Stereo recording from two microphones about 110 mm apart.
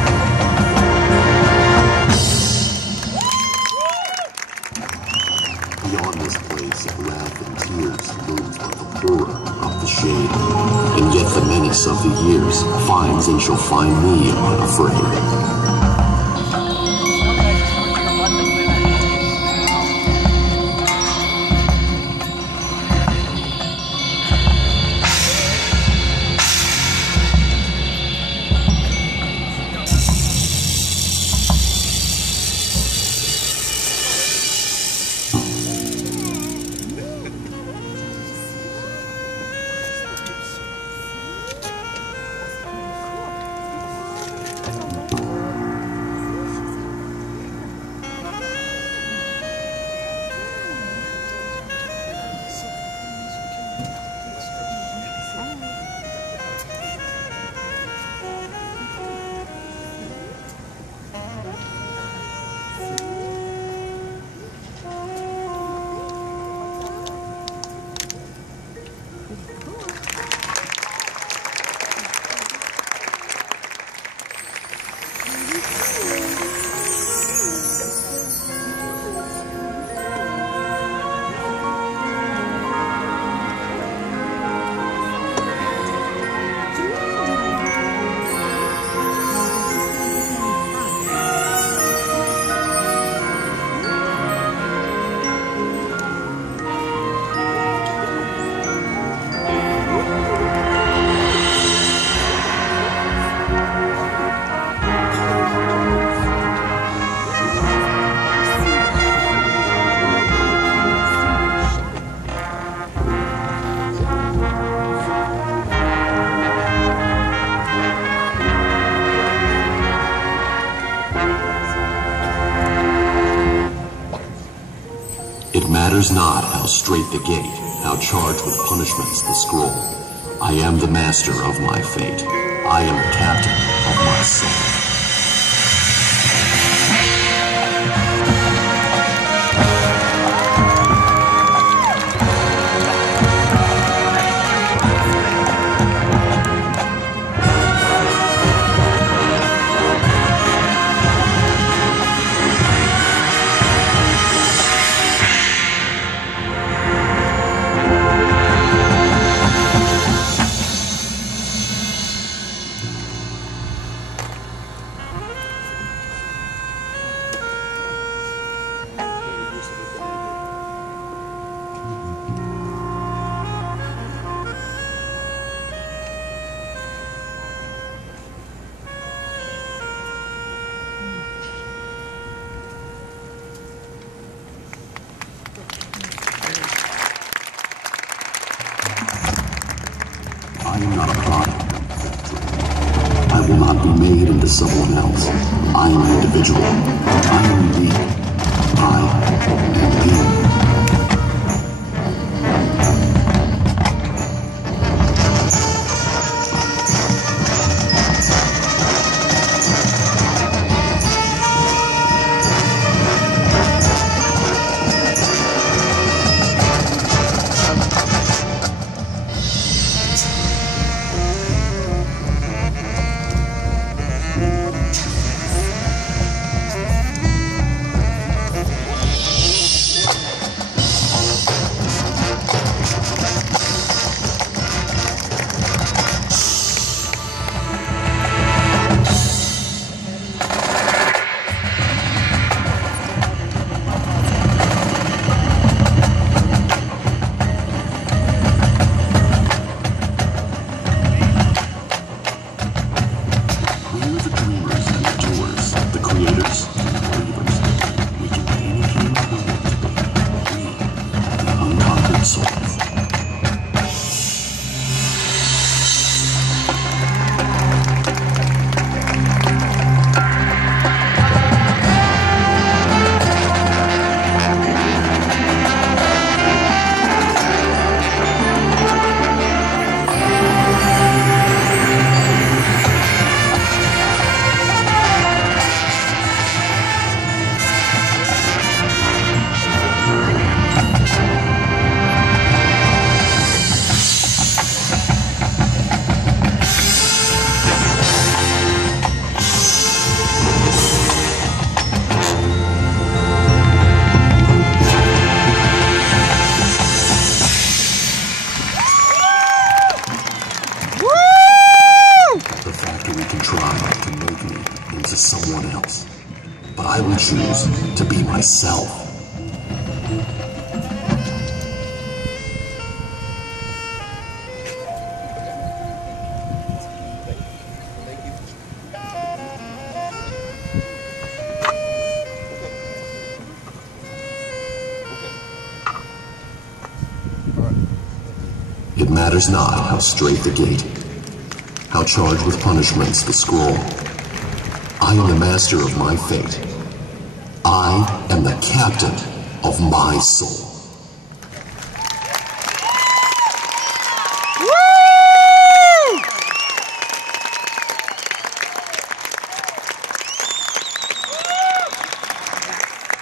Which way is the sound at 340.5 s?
30° left (ahead or behind).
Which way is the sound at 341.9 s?
30° left (ahead or behind).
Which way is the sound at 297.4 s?
20° right (ahead or behind).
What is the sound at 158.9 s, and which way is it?
Music, 5° left (ahead or behind).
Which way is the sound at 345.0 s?
35° left (ahead or behind).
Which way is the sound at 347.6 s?
35° left (ahead or behind).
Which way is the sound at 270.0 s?
35° left (ahead or behind).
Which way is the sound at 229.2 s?
65° left (ahead or behind).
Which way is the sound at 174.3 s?
25° left (ahead or behind).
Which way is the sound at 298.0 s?
5° left (ahead or behind).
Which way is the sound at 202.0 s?
40° left (ahead or behind).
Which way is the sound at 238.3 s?
Centre (ahead or behind).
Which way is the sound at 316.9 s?
25° left (ahead or behind).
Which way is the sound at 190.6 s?
25° left (ahead or behind).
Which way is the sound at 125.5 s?
15° left (ahead or behind).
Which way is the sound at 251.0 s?
15° left (ahead or behind).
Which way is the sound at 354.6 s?
10° right (ahead or behind).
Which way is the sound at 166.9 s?
40° left (ahead or behind).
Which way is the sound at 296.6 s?
20° left (ahead or behind).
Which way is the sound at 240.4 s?
35° left (ahead or behind).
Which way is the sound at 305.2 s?
15° right (ahead or behind).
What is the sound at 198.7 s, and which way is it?
Music, 35° left (ahead or behind).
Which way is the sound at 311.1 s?
25° right (ahead or behind).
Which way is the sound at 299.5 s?
30° left (ahead or behind).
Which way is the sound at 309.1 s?
90° right.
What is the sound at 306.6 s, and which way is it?
Music, 25° left (ahead or behind).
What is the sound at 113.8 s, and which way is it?
Music, 15° left (ahead or behind).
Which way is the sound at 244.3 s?
35° left (ahead or behind).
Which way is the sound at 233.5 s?
25° left (ahead or behind).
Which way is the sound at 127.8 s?
15° left (ahead or behind).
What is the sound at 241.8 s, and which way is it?
Music, 30° left (ahead or behind).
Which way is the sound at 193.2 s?
30° left (ahead or behind).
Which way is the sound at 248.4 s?
20° left (ahead or behind).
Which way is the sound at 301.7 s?
Centre (ahead or behind).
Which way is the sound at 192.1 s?
Centre (ahead or behind).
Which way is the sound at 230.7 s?
30° left (ahead or behind).